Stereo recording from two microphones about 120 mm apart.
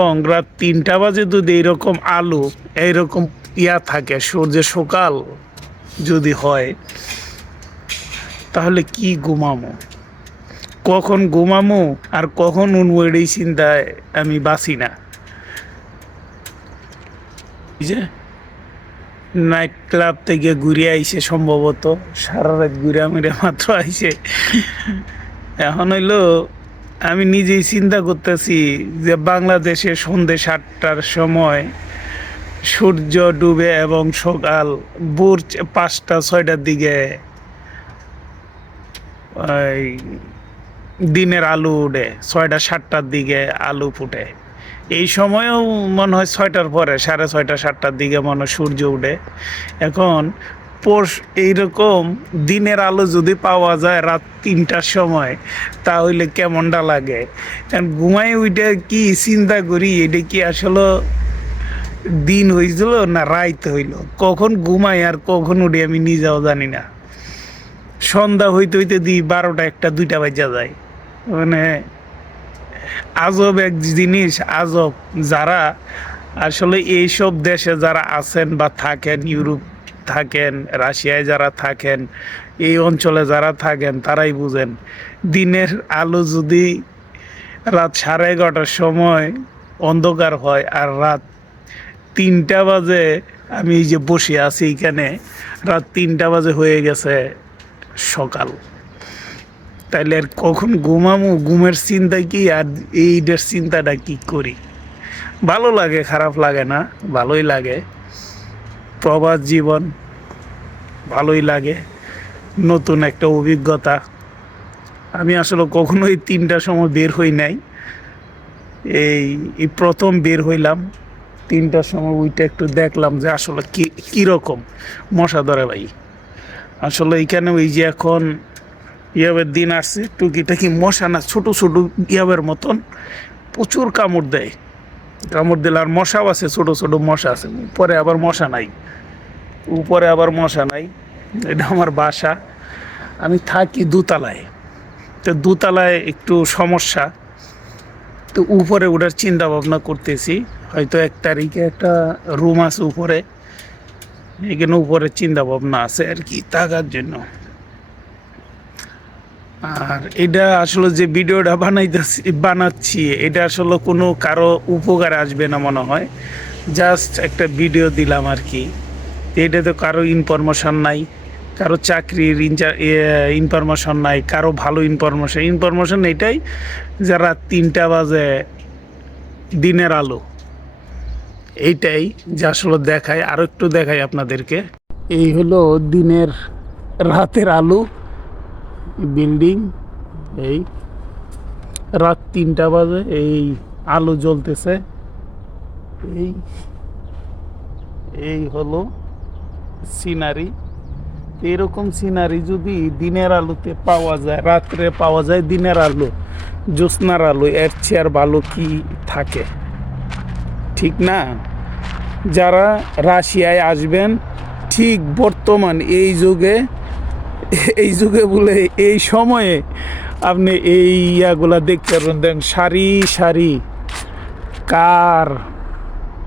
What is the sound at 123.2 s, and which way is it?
A man's voice, 5° left (ahead or behind).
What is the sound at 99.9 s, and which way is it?
A man's voice, 5° left (ahead or behind).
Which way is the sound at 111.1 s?
10° left (ahead or behind).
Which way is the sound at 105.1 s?
10° left (ahead or behind).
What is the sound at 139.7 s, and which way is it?
Speech, centre (ahead or behind).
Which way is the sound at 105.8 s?
15° left (ahead or behind).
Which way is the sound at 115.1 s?
20° left (ahead or behind).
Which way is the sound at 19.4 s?
Centre (ahead or behind).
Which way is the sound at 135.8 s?
5° left (ahead or behind).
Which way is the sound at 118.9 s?
15° left (ahead or behind).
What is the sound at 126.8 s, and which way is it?
A man's voice, centre (ahead or behind).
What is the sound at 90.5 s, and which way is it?
A man's voice, 10° left (ahead or behind).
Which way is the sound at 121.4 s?
25° left (ahead or behind).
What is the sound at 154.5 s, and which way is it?
Speech, 10° left (ahead or behind).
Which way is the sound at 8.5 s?
10° left (ahead or behind).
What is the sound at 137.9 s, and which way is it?
Speech, 5° left (ahead or behind).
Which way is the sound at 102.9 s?
Centre (ahead or behind).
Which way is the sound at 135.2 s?
20° left (ahead or behind).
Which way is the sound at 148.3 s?
10° left (ahead or behind).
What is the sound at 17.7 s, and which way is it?
A man's voice, 5° right (ahead or behind).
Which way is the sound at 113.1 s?
5° left (ahead or behind).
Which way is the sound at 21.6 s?
20° left (ahead or behind).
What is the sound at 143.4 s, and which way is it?
Speech, centre (ahead or behind).